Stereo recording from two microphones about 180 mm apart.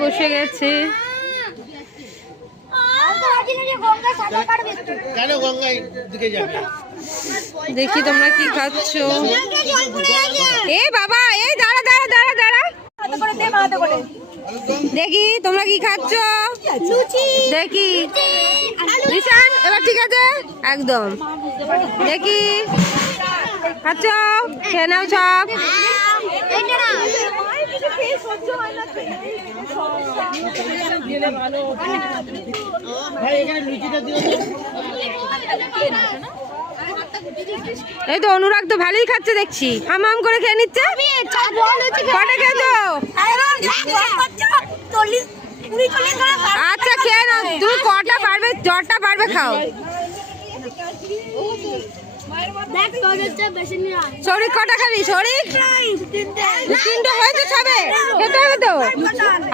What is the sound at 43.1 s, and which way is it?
Speech, 15° right (ahead or behind).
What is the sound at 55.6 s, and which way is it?
A woman's voice, 35° left (ahead or behind).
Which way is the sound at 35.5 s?
30° left (ahead or behind).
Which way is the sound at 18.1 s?
30° left (ahead or behind).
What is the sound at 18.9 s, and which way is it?
A child's voice, 45° left (ahead or behind).